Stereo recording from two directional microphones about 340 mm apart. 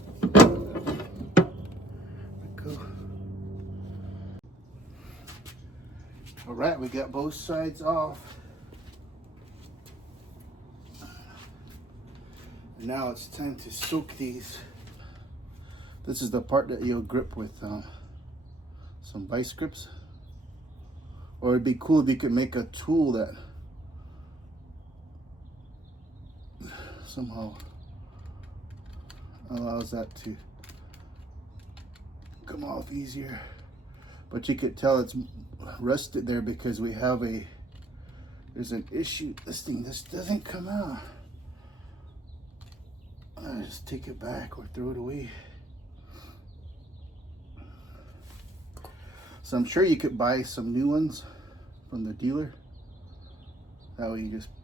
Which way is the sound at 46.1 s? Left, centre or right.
Centre.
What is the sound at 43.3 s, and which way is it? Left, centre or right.
Speech, centre.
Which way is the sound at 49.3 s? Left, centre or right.
Centre.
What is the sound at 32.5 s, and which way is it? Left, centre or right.
Speech, centre.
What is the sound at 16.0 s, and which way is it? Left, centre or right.
Speech, centre.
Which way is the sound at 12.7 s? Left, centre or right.
Centre.